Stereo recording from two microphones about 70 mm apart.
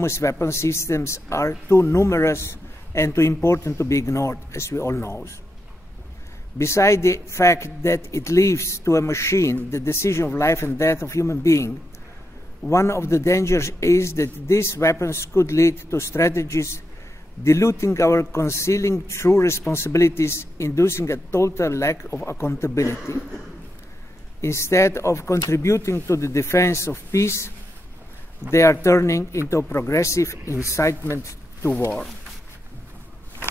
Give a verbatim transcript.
Weapon systems are too numerous and too important to be ignored, as we all know. Beside the fact that it leaves to a machine the decision of life and death of human being, one of the dangers is that these weapons could lead to strategies diluting our concealing true responsibilities, inducing a total lack of accountability. Instead of contributing to the defense of peace, they are turning into progressive incitement to war.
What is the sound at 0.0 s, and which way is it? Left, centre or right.
Speech, left.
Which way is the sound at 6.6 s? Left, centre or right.
Left.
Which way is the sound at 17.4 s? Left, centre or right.
Left.